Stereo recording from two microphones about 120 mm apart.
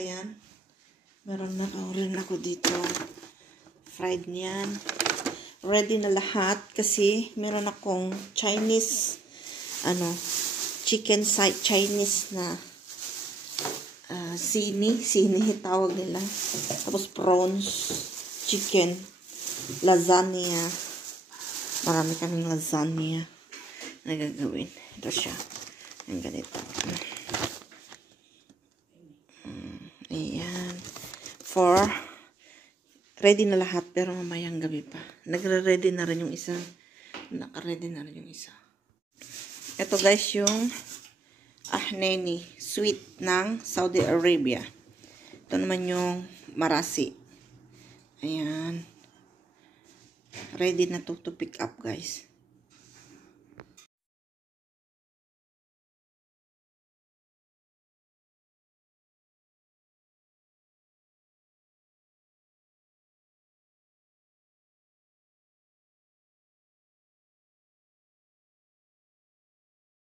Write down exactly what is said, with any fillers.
Ayan. Meron na rin ako dito. Fried niyan. Ready na lahat kasi meron akong Chinese ano, chicken side Chinese na uh, sini, sini tawag nila. Tapos prawns, chicken, lasagna. Marami kaming lasagna na gagawin. Ito siya. Ang ganito. Ayan. For, ready na lahat pero mamayang gabi pa. Nagre-ready na rin yung isa. Naka-ready na rin yung isa. Ito guys yung ahneni, sweet ng Saudi Arabia. Ito naman yung marasi. Ayan. Ready na to to pick up guys.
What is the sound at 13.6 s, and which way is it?
Speech, 25° left (ahead or behind).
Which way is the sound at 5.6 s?
45° left (ahead or behind).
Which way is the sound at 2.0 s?
40° left (ahead or behind).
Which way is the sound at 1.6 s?
55° left (ahead or behind).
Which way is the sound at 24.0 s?
15° left (ahead or behind).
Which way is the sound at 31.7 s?
20° left (ahead or behind).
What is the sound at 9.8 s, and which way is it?
A woman's voice, 30° left (ahead or behind).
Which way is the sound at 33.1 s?
20° left (ahead or behind).